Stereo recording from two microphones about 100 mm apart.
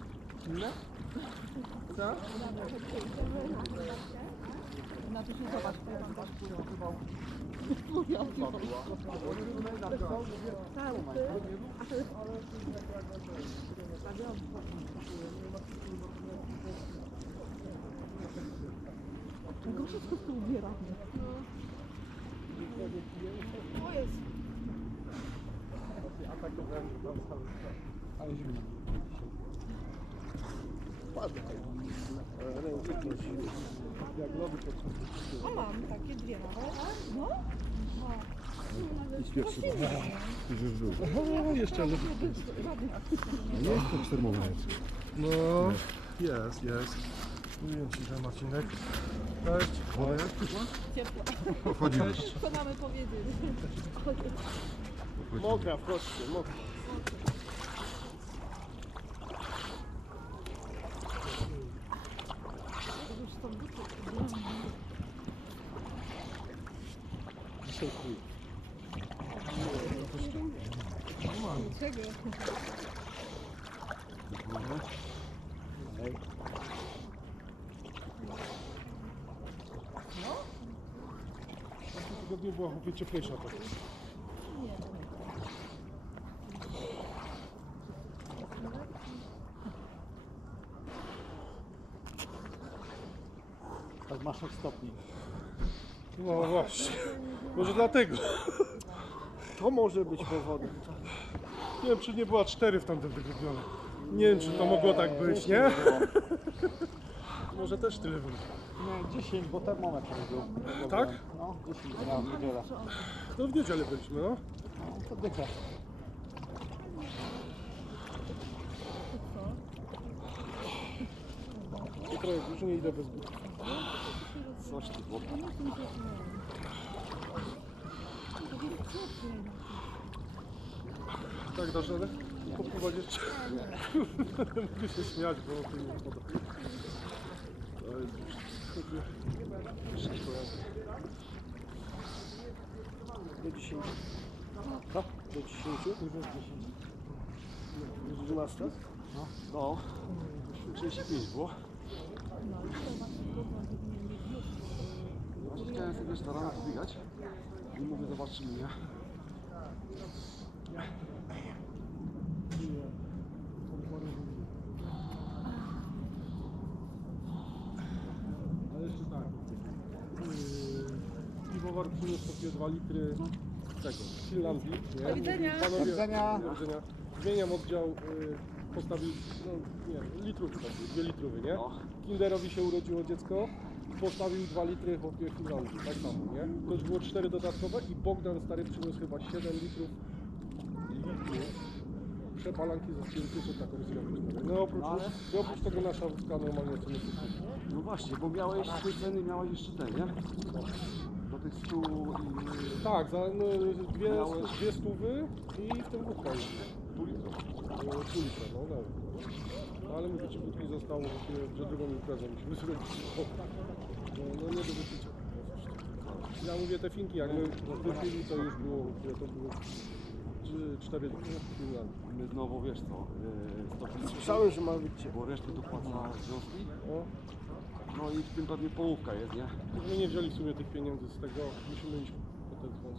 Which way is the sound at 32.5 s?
Centre (ahead or behind).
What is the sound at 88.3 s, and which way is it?
Boat, 5° left (ahead or behind).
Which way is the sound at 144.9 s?
5° left (ahead or behind).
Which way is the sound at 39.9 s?
Centre (ahead or behind).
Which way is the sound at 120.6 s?
5° left (ahead or behind).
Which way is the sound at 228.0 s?
5° left (ahead or behind).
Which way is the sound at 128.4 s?
5° left (ahead or behind).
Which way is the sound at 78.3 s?
Centre (ahead or behind).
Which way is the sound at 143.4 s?
Centre (ahead or behind).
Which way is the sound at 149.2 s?
Centre (ahead or behind).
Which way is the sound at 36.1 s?
Centre (ahead or behind).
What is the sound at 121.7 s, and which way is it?
Boat, 5° left (ahead or behind).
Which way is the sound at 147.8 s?
Centre (ahead or behind).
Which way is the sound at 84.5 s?
5° left (ahead or behind).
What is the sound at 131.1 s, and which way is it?
Boat, 5° left (ahead or behind).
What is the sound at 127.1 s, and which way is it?
Boat, 5° left (ahead or behind).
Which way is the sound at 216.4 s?
Centre (ahead or behind).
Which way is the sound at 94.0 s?
5° left (ahead or behind).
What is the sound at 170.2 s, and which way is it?
Music, centre (ahead or behind).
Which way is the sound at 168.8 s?
5° left (ahead or behind).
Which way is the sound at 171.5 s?
Centre (ahead or behind).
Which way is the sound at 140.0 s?
Centre (ahead or behind).